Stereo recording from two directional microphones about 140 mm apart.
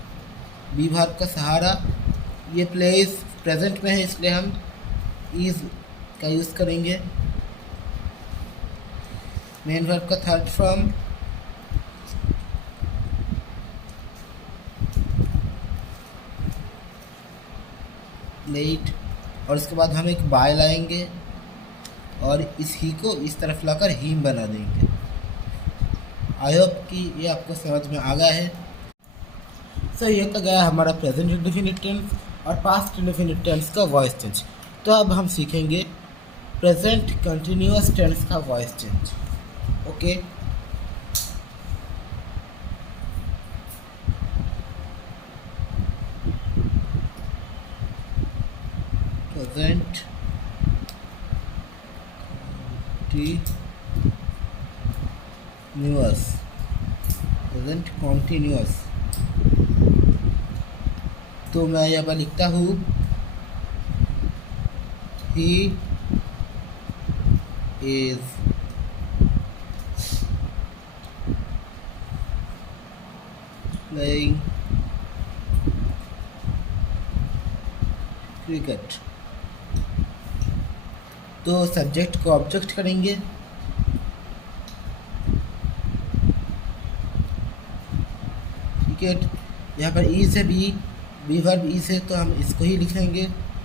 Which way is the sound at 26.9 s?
90° left.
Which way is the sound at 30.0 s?
40° left (ahead or behind).